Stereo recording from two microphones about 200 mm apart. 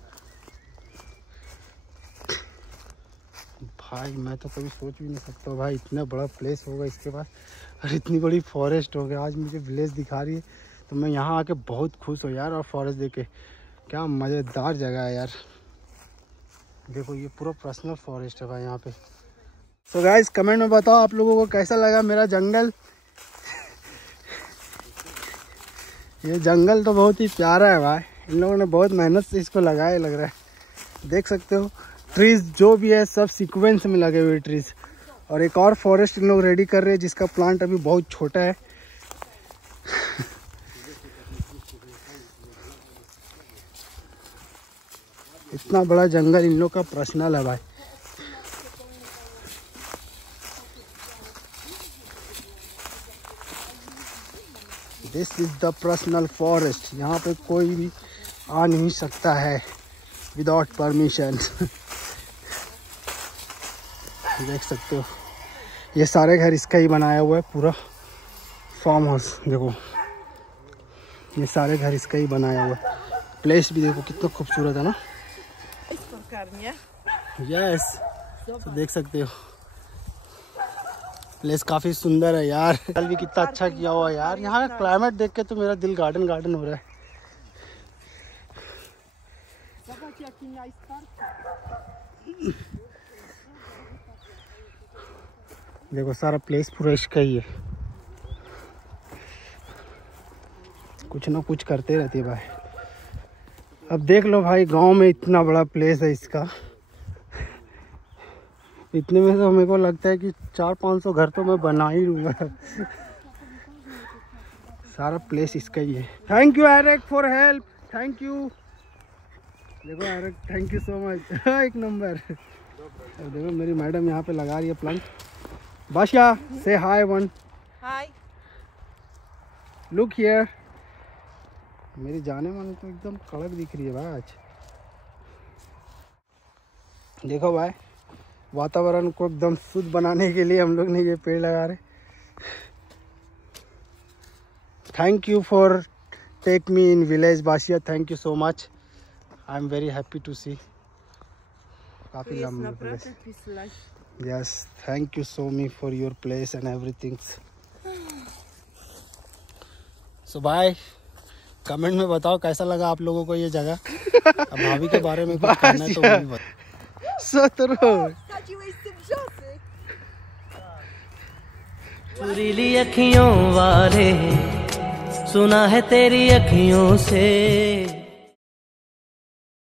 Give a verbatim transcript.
भाई मैं तो कभी सोच भी नहीं सकता भाई इतना बड़ा प्लेस होगा इसके पास और इतनी बड़ी फॉरेस्ट हो गया। आज मुझे विलेज दिखा रही है तो मैं यहाँ आके बहुत खुश हूँ यार। और फॉरेस्ट देख के क्या मज़ेदार जगह है यार। देखो ये पूरा पर्सनल फॉरेस्ट है भाई यहाँ पे। तो गाइस कमेंट में बताओ आप लोगों को कैसा लगा मेरा जंगल। ये जंगल तो बहुत ही प्यारा है भाई। इन लोगों ने बहुत मेहनत से इसको लगाया लग रहा है। देख सकते हो ट्रीज जो भी है सब सीक्वेंस में लगे हुए ट्रीज। और एक और फॉरेस्ट इन लोग रेडी कर रहे हैं जिसका प्लांट अभी बहुत छोटा है। इतना बड़ा जंगल इन लोग का पर्सनल है भाई। This is the personal forest. यहाँ पे कोई भी आ नहीं सकता है विदाउट परमिशन। देख सकते हो ये सारे घर इसका ही बनाया हुआ है पूरा फार्म हाउस। देखो ये सारे घर इसका ही बनाया हुआ है। प्लेस भी देखो कितना खूबसूरत है ना। यस तो देख सकते हो प्लेस काफ़ी सुंदर है यार। कल भी कितना अच्छा किया हुआ यार। यहाँ का क्लाइमेट देख के तो मेरा दिल गार्डन गार्डन हो रहा है। देखो सारा प्लेस पूरा इसका ही है। कुछ ना कुछ करते रहते हैं भाई। अब देख लो भाई गांव में इतना बड़ा प्लेस है इसका। इतने में तो मेरे को लगता है कि चार पाँच सौ घर तो मैं बना ही लूँगा। सारा प्लेस इसका ही है। Thank you Eric for help. Thank you. देखो Eric thank you so much. एक नंबर। देखो मेरी मैडम यहाँ पे लगा रही है प्लांट। बादशाह से हाय वन। हाय। Look here. मेरी जाने मन तो एकदम कड़क दिख रही है भाई आज। देखो भाई वातावरण को एकदम शुद्ध बनाने के लिए हम लोग ने ये पेड़ लगा रहे। Thank you for take me in village बादशाह। Thank you so much. I am very happy to सी। काफ़ी लंबा place. Yes thank you so me for your place and everything. So bye. Comment में बताओ कैसा लगा आप लोगों को ये जगह। अब भाभी के बारे में कुछ कहना है तो वो भी बताओ। सुरीली अखियों वाले सुना है तेरी अखियों से।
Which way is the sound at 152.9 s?
15° left (ahead or behind).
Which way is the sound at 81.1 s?
Centre (ahead or behind).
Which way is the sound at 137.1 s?
5° left (ahead or behind).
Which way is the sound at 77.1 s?
30° left (ahead or behind).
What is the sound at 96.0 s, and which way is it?
Speech, 20° left (ahead or behind).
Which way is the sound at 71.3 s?
10° left (ahead or behind).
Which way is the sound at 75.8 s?
15° right (ahead or behind).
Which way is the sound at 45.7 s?
20° left (ahead or behind).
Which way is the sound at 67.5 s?
10° left (ahead or behind).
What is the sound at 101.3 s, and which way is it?
Speech, 5° left (ahead or behind).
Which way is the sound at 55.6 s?
20° left (ahead or behind).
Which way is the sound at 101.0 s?
10° left (ahead or behind).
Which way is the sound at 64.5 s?
25° left (ahead or behind).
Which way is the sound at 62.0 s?
15° left (ahead or behind).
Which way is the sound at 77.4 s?
10° left (ahead or behind).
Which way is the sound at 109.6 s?
25° left (ahead or behind).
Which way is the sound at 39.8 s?
20° left (ahead or behind).